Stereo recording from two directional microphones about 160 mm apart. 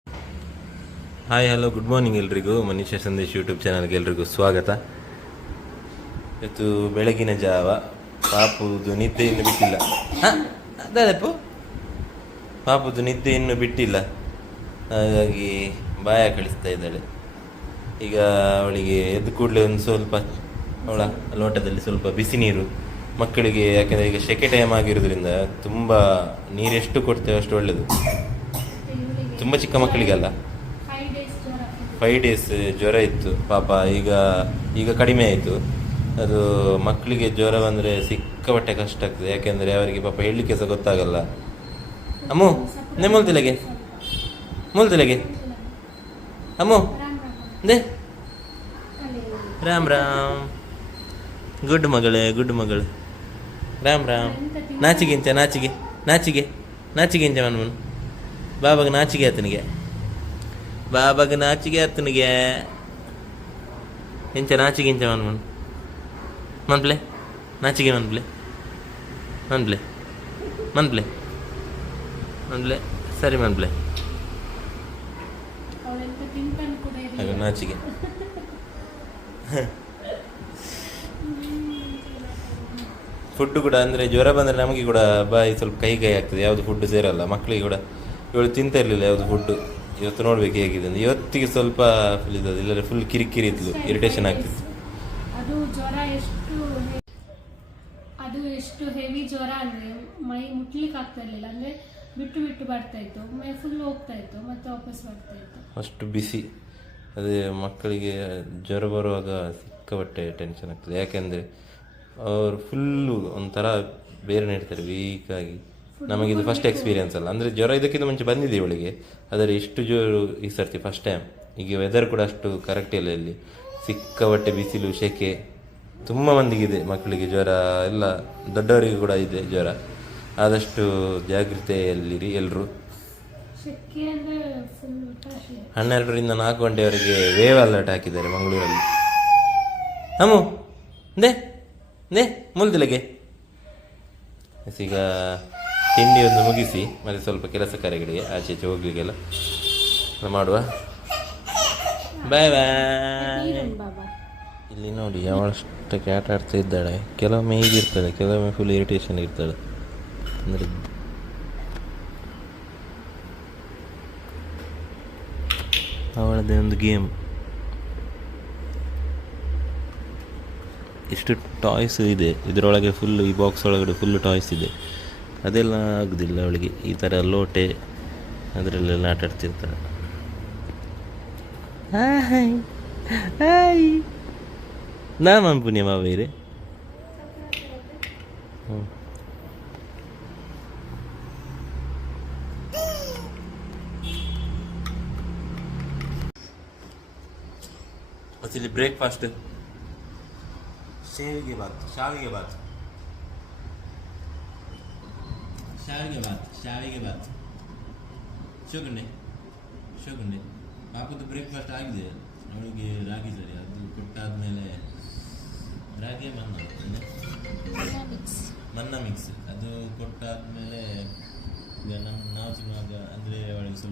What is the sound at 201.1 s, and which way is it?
Speech, 20° left (ahead or behind).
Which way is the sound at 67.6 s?
5° right (ahead or behind).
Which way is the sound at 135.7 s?
5° right (ahead or behind).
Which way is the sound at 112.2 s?
5° right (ahead or behind).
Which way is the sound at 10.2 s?
Centre (ahead or behind).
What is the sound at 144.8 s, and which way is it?
Speech, 5° right (ahead or behind).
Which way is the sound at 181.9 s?
20° right (ahead or behind).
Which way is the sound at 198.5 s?
5° left (ahead or behind).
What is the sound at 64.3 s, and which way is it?
A man's voice, 10° right (ahead or behind).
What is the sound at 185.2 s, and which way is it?
Speech, 15° right (ahead or behind).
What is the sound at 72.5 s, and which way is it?
A man's voice, 5° right (ahead or behind).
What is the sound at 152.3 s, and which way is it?
Speech, 5° right (ahead or behind).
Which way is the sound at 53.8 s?
Centre (ahead or behind).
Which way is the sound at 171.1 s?
20° right (ahead or behind).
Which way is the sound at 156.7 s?
30° right (ahead or behind).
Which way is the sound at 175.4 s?
15° right (ahead or behind).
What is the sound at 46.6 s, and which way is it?
A man's voice, centre (ahead or behind).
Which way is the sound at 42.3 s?
5° right (ahead or behind).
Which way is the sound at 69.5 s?
5° right (ahead or behind).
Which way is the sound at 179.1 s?
10° right (ahead or behind).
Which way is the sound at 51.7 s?
Centre (ahead or behind).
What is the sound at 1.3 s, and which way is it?
A man's voice, 5° right (ahead or behind).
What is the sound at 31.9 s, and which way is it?
Speech, 5° right (ahead or behind).